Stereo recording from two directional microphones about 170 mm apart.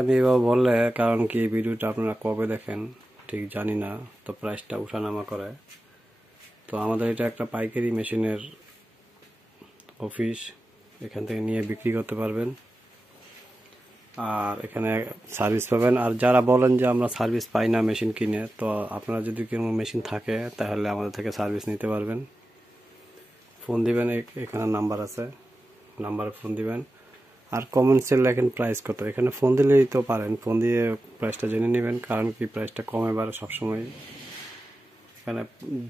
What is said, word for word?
আমি এবার বললে কারণ কি এই ভিডিওটা আপনারা কবে দেখেন ঠিক জানি না, তো প্রাইসটা উঠানামা করে। তো আমাদের এটা একটা পাইকারি মেশিনের অফিস, এখান থেকে নিয়ে বিক্রি করতে পারবেন আর এখানে সার্ভিস পাবেন। আর যারা বলেন যে আমরা সার্ভিস পাই না মেশিন কিনে, তো আপনারা যদি কোনো মেশিন থাকে তাহলে আমাদের থেকে সার্ভিস নিতে পারবেন। ফোন দিবেন, এখানে নাম্বার আছে, নাম্বারে ফোন দিবেন আর কমেন্টসে লেখেন প্রাইস কত। এখানে ফোন দিলেই তো পারেন, ফোন দিয়ে প্রাইসটা জেনে নেবেন, কারণ কি প্রাইসটা কমে বাড়ে সবসময়। এখানে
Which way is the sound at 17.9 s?
5° right (ahead or behind).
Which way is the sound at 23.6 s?
5° right (ahead or behind).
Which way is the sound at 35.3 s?
5° right (ahead or behind).